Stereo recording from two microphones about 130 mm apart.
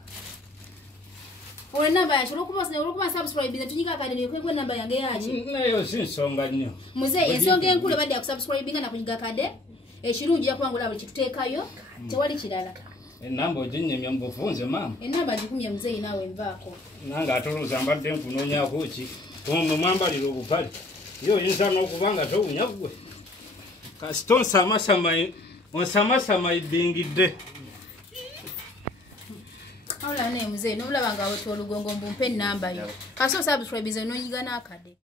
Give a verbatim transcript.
Owe namba ya cholo kuma sine kuma subscribe bize tunyika academy kwegwe namba yange yachi. Nayo sinsonga nnyo. Muze ensonga enkulu badde ya subscribe nga na kunyiga kade. Ekirungi yakwangula buli kituteekayo tewali kirala. Enamba ojinyemya mbufunze mama. Enamba gikumye muze nawe mvaako. Nanga atuluza mbadde nkunonya kuki. Omwe mwambalira obupale. Yo insano okubanga towunya gwe. Kaston sama sama on sama sama ibingide. Ola ne muze no bulabanga otolugongo mbumpe namba yo. Kaso subscribe bize no nyiga nakade.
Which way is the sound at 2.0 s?
40° left (ahead or behind).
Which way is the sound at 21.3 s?
40° left (ahead or behind).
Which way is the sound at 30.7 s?
30° left (ahead or behind).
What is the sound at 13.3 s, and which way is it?
A man's voice, 25° left (ahead or behind).